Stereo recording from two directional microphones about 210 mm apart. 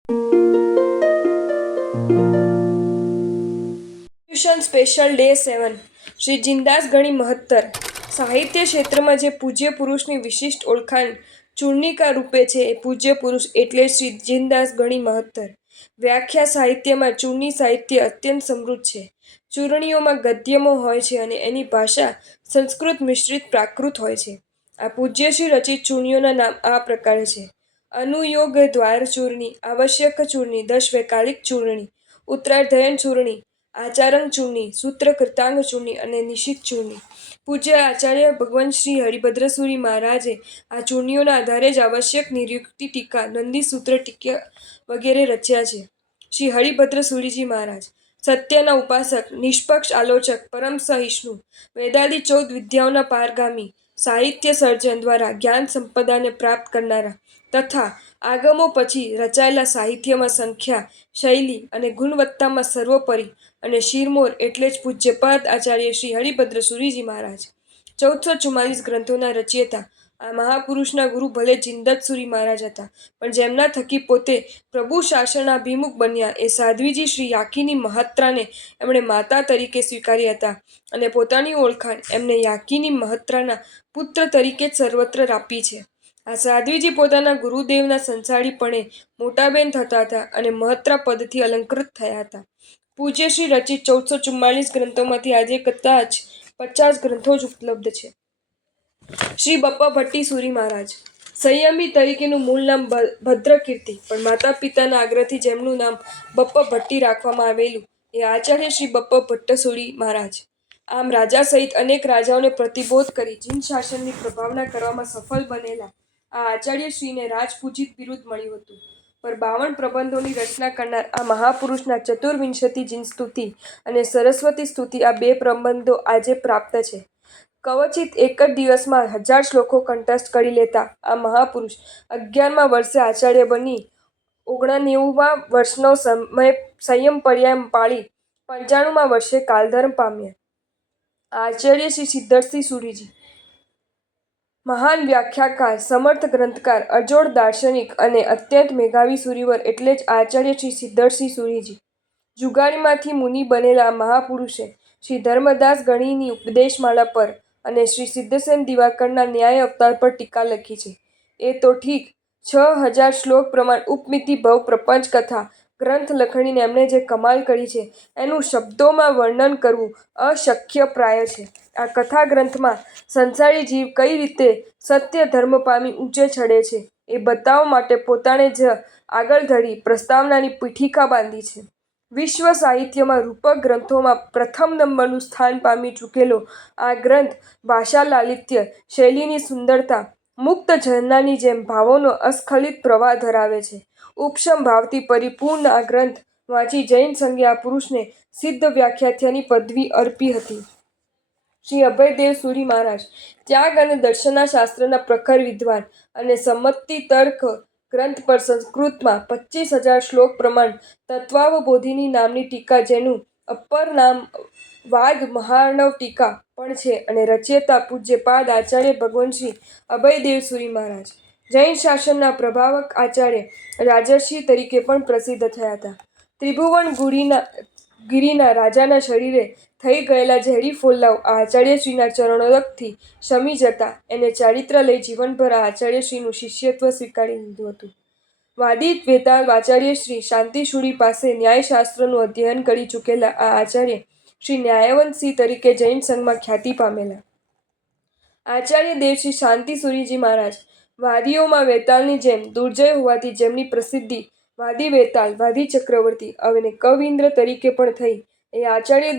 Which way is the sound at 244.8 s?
25° left (ahead or behind).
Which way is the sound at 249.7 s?
30° left (ahead or behind).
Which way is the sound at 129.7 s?
15° left (ahead or behind).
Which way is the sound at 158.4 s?
5° left (ahead or behind).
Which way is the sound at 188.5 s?
5° left (ahead or behind).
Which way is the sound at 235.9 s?
10° left (ahead or behind).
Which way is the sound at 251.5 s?
10° left (ahead or behind).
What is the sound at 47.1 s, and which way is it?
A woman's voice, 30° left (ahead or behind).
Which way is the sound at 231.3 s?
10° left (ahead or behind).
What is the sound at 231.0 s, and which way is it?
Speech, 30° left (ahead or behind).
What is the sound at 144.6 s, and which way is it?
A woman's voice, 15° left (ahead or behind).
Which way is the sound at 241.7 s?
35° left (ahead or behind).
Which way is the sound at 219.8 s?
30° left (ahead or behind).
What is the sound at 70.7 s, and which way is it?
Speech, 30° left (ahead or behind).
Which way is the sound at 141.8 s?
20° left (ahead or behind).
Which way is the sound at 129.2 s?
5° left (ahead or behind).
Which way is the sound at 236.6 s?
25° left (ahead or behind).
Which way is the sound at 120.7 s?
5° left (ahead or behind).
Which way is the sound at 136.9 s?
5° left (ahead or behind).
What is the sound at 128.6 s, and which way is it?
A woman's voice, 5° left (ahead or behind).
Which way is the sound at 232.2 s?
30° left (ahead or behind).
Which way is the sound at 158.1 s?
20° left (ahead or behind).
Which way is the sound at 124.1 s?
5° left (ahead or behind).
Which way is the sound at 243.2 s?
30° left (ahead or behind).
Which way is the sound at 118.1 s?
20° left (ahead or behind).